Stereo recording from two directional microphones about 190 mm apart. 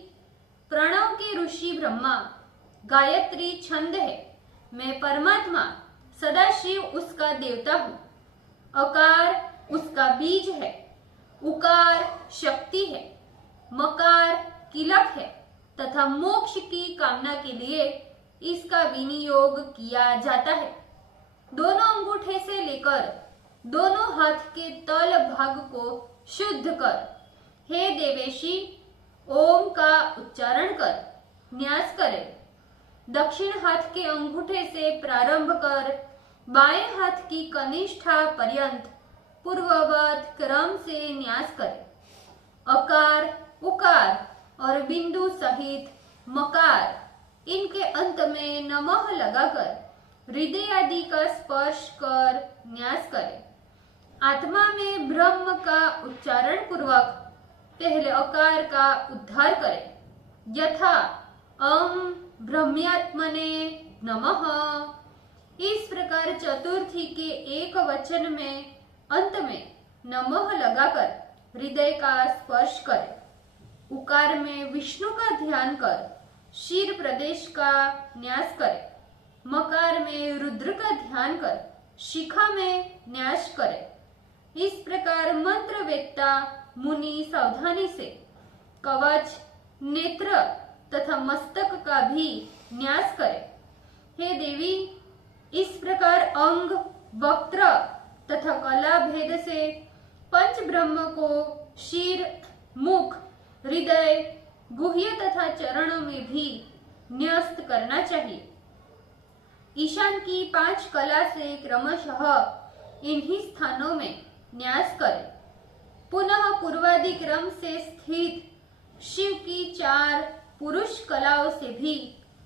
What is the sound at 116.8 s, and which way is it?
A woman's voice, 30° left (ahead or behind).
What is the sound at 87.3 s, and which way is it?
A woman's voice, 30° left (ahead or behind).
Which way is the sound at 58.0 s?
25° left (ahead or behind).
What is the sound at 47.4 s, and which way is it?
A woman's voice, 25° left (ahead or behind).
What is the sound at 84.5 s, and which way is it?
A woman's voice, 30° left (ahead or behind).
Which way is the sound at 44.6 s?
25° left (ahead or behind).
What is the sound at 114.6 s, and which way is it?
A woman's voice, 25° left (ahead or behind).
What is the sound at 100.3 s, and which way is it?
A woman's voice, 25° left (ahead or behind).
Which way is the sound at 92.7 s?
25° left (ahead or behind).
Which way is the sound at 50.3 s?
30° left (ahead or behind).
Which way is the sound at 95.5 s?
25° left (ahead or behind).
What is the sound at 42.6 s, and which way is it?
A woman's voice, 25° left (ahead or behind).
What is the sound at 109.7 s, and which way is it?
A woman's voice, 30° left (ahead or behind).